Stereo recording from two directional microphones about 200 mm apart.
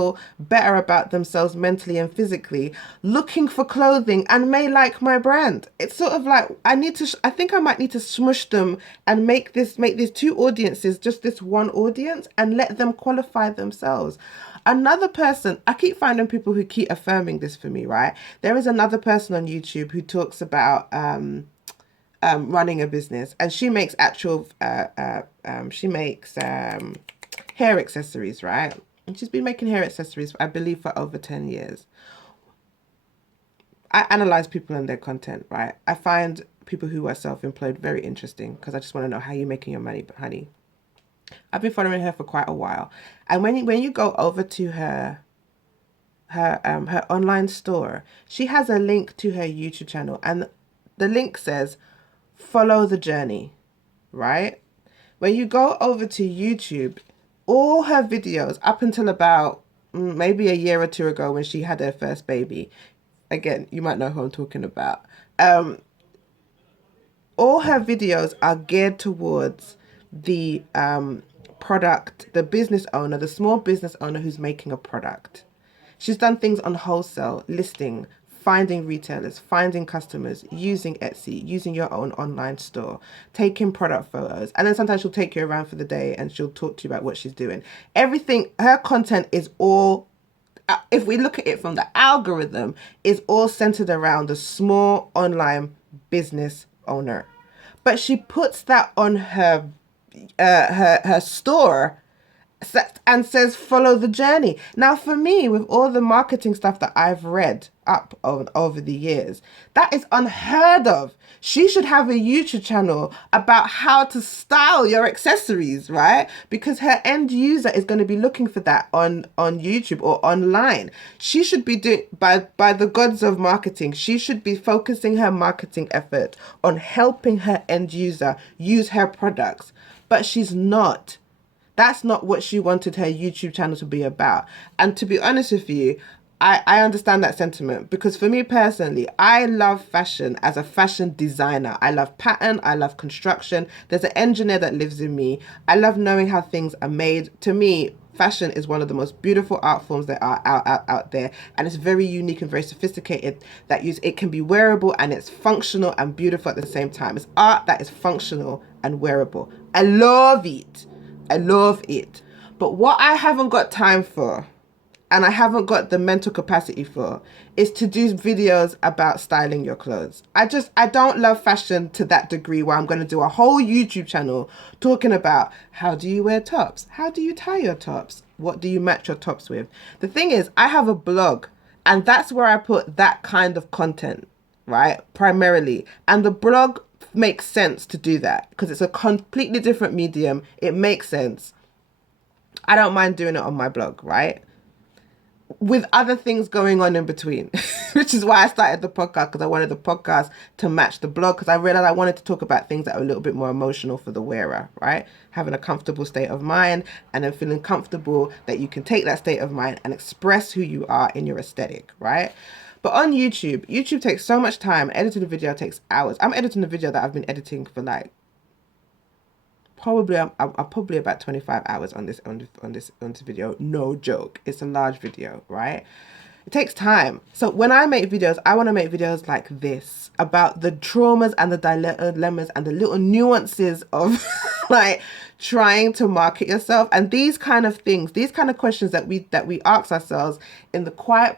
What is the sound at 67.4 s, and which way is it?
Speech, centre (ahead or behind).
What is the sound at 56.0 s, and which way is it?
Speech, 5° left (ahead or behind).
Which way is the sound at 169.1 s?
Centre (ahead or behind).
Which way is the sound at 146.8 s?
Centre (ahead or behind).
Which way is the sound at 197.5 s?
Centre (ahead or behind).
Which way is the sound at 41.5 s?
5° left (ahead or behind).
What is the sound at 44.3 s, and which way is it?
Speech, centre (ahead or behind).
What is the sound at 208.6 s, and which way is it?
Speech, centre (ahead or behind).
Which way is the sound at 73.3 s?
20° left (ahead or behind).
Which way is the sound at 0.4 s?
5° left (ahead or behind).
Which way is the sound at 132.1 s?
5° left (ahead or behind).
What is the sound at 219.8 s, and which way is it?
Speech, 5° left (ahead or behind).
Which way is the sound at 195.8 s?
Centre (ahead or behind).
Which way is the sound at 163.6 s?
Centre (ahead or behind).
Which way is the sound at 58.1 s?
Centre (ahead or behind).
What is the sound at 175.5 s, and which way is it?
A woman's voice, centre (ahead or behind).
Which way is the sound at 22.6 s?
Centre (ahead or behind).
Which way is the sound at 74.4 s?
Centre (ahead or behind).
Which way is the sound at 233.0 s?
Centre (ahead or behind).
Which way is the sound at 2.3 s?
5° left (ahead or behind).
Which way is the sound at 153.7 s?
Centre (ahead or behind).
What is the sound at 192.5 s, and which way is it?
Speech, centre (ahead or behind).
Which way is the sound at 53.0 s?
5° left (ahead or behind).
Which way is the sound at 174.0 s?
Centre (ahead or behind).